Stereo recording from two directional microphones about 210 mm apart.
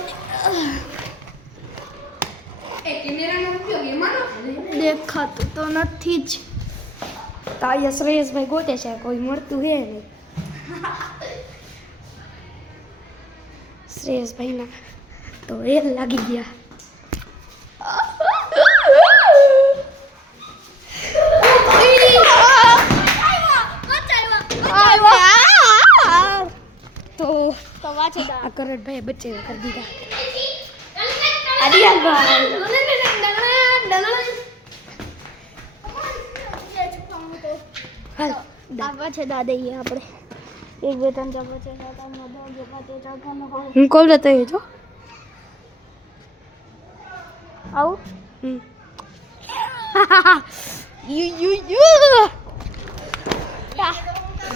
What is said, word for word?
દેખાતું તો નથી જ. તાયા શ્રેયસભાઈ ગોતે છે, કોઈ મળતું હે નહીં. શ્રેયસભાઈના તો એ લાગી ગયા. તો આ કરણભાઈ બચ્ચે કરી દીધા. છે દાદા આપણે એક બે ત્રણ ચાર પાંચ હું કોલ લેતો જો આવું યુ યુ યુ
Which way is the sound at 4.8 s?
Centre (ahead or behind).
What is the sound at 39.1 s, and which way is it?
A woman's voice, 5° right (ahead or behind).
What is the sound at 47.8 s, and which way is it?
A child's voice, 5° left (ahead or behind).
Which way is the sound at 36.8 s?
55° left (ahead or behind).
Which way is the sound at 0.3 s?
35° left (ahead or behind).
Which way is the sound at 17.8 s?
10° right (ahead or behind).